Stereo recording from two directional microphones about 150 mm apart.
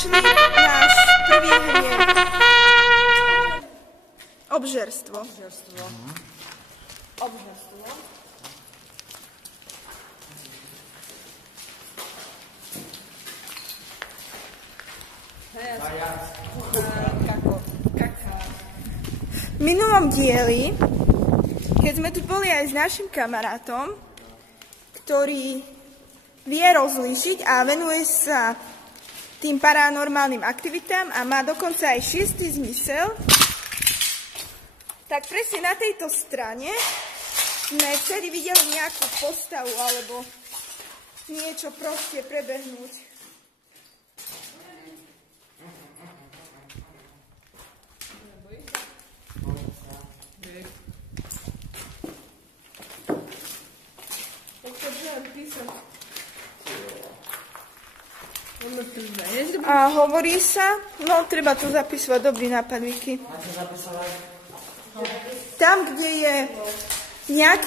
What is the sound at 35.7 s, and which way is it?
A woman's voice, 15° left (ahead or behind).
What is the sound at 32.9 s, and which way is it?
Speech, 5° left (ahead or behind).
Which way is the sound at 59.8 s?
Centre (ahead or behind).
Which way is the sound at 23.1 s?
Centre (ahead or behind).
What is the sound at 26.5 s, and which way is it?
A woman's voice, 15° left (ahead or behind).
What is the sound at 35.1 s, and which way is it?
Speech, 5° right (ahead or behind).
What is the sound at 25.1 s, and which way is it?
A woman's voice, 25° left (ahead or behind).